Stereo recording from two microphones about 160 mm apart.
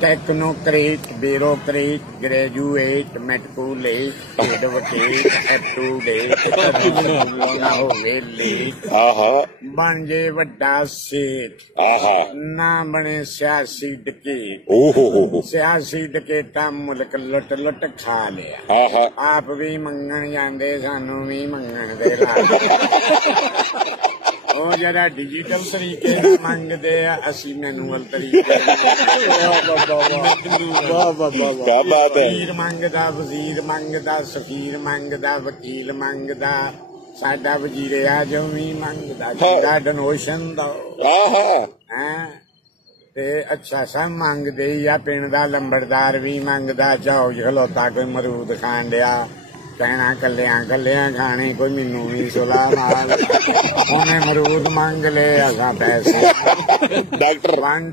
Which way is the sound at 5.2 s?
40° left (ahead or behind).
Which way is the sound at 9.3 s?
35° left (ahead or behind).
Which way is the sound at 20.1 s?
30° left (ahead or behind).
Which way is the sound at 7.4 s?
45° left (ahead or behind).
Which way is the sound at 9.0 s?
50° left (ahead or behind).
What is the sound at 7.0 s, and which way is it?
Speech, 55° left (ahead or behind).